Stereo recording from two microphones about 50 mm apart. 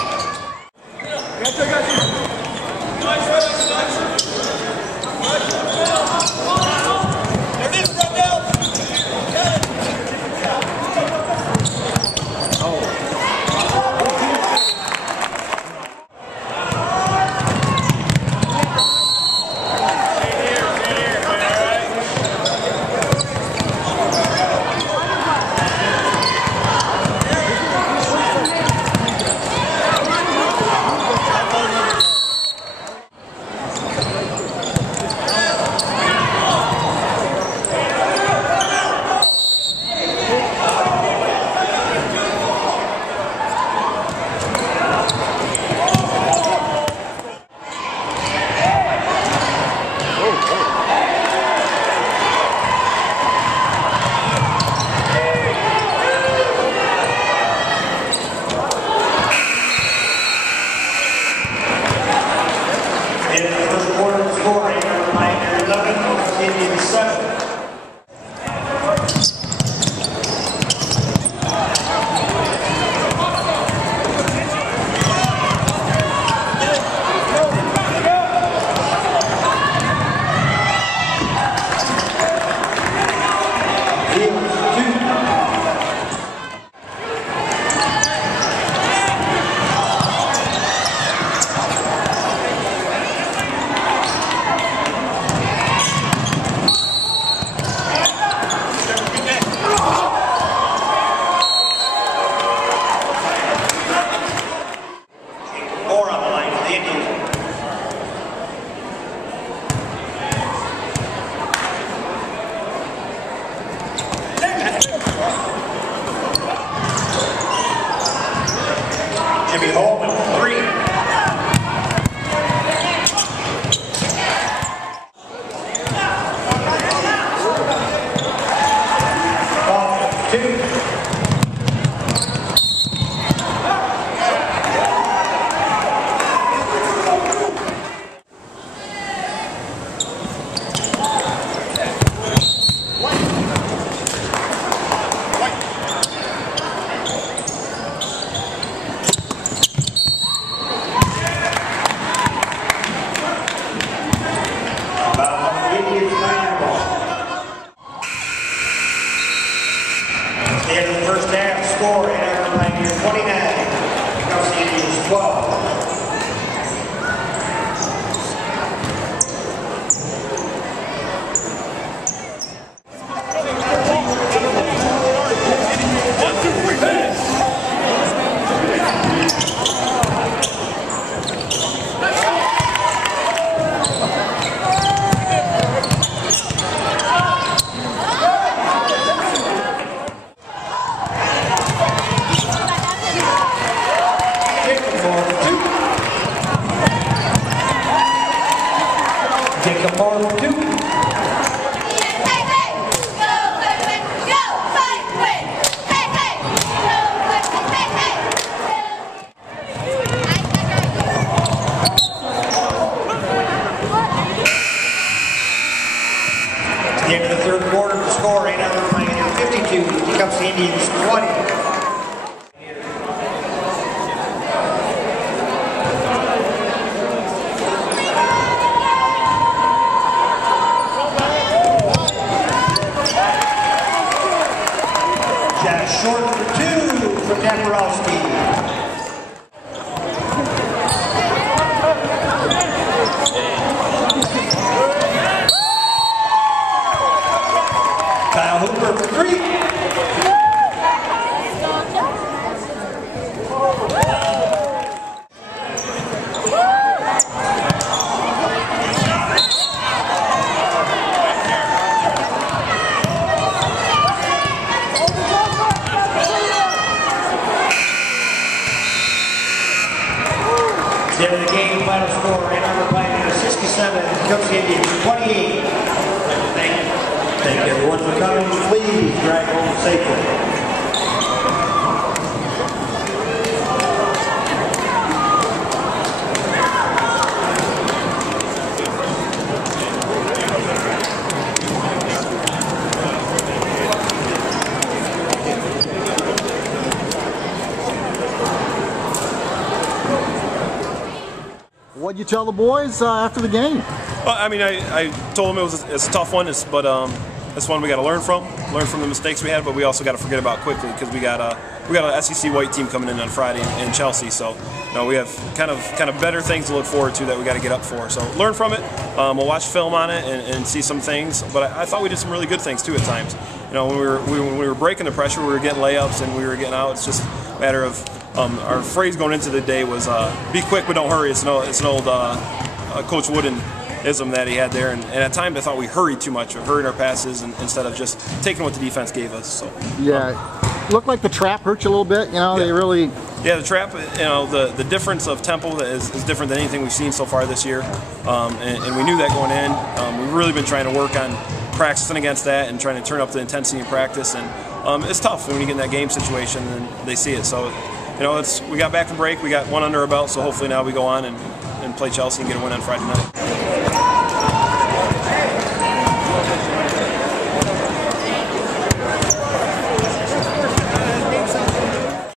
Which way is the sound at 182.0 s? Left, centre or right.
Centre.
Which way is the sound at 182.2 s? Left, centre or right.
Right.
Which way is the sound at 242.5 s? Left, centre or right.
Centre.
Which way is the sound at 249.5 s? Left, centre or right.
Right.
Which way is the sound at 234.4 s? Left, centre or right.
Left.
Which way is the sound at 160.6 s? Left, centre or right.
Centre.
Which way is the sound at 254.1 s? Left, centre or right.
Right.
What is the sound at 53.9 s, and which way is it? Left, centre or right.
Basketball bounce, centre.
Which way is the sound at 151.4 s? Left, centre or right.
Centre.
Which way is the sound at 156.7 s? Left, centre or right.
Right.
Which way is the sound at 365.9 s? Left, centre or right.
Centre.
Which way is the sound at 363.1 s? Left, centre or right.
Right.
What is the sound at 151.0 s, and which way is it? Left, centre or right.
Basketball bounce, right.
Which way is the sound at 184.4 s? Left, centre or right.
Centre.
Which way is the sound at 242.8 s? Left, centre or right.
Right.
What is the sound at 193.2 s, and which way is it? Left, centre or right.
Run, centre.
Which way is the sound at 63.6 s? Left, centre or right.
Centre.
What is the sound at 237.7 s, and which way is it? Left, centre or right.
Speech, centre.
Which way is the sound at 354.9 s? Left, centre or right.
Centre.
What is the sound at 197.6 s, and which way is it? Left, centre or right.
Music, centre.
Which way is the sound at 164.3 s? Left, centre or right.
Centre.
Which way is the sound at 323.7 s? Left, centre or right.
Centre.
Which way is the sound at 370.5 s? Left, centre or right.
Centre.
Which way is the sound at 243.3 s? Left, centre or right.
Centre.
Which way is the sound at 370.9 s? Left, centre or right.
Centre.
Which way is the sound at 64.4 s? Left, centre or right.
Centre.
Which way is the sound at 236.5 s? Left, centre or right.
Centre.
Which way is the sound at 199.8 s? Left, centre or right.
Centre.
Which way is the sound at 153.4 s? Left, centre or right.
Centre.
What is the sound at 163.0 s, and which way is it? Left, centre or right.
Speech, centre.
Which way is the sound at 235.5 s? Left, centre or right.
Centre.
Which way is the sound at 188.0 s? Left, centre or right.
Right.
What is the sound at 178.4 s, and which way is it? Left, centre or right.
Basketball bounce, centre.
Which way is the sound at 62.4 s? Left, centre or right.
Centre.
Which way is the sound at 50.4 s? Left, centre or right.
Centre.